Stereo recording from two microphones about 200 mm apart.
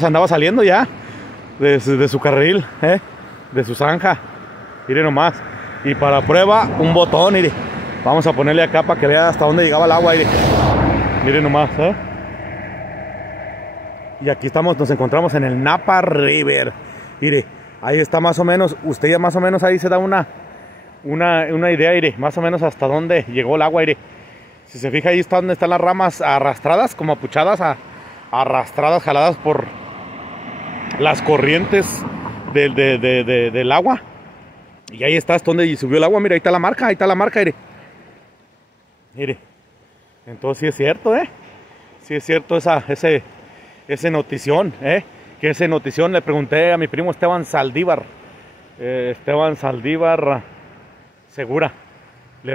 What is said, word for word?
Andaba saliendo ya de, de su carril, ¿eh? De su zanja. Miren nomás. Y para prueba, un botón, mire. Vamos a ponerle acá para que vea hasta dónde llegaba el agua, mire. Miren nomás, ¿eh? Y aquí estamos, nos encontramos en el Napa River. Mire, ahí está más o menos, usted ya más o menos ahí se da una, una, una idea, mire, más o menos hasta dónde llegó el agua, mire. Si se fija, ahí está donde están las ramas arrastradas, como apuchadas, a, arrastradas, jaladas por las corrientes de, de, de, de, del agua. Y ahí está hasta donde subió el agua, mira, ahí está la marca, ahí está la marca, mire. Mire, entonces sí es cierto, ¿eh? Sí es cierto esa, ese, ese notición, ¿eh? Que ese notición le pregunté a mi primo Esteban Saldívar, eh, Esteban Saldívar Segura.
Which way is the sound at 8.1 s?
5° left (ahead or behind).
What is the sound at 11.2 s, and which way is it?
Speech, 10° left (ahead or behind).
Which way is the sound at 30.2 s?
35° right (ahead or behind).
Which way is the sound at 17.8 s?
15° left (ahead or behind).